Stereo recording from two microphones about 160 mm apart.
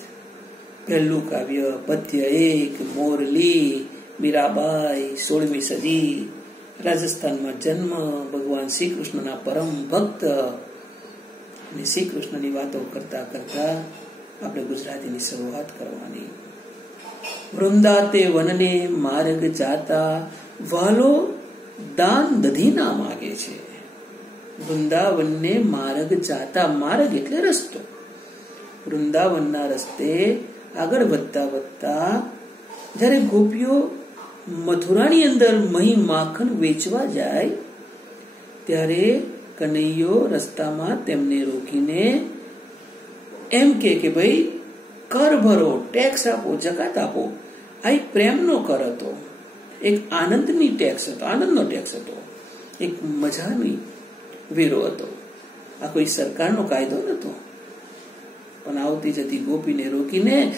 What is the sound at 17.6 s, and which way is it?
Speech, 15° left (ahead or behind).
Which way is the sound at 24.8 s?
15° left (ahead or behind).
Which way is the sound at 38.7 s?
15° left (ahead or behind).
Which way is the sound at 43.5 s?
15° left (ahead or behind).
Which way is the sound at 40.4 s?
15° left (ahead or behind).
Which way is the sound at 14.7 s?
15° left (ahead or behind).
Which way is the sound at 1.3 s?
15° left (ahead or behind).